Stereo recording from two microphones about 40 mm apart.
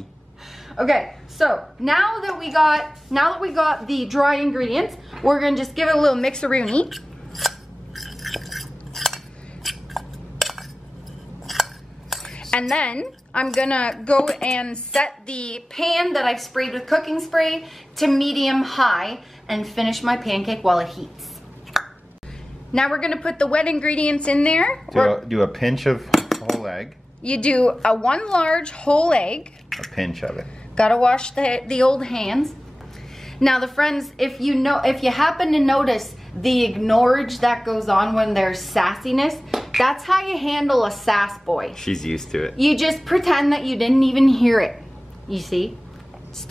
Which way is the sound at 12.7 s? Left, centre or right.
Left.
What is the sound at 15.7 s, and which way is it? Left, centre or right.
A woman's voice, centre.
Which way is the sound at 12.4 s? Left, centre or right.
Left.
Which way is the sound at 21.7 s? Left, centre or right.
Centre.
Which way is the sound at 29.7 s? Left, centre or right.
Centre.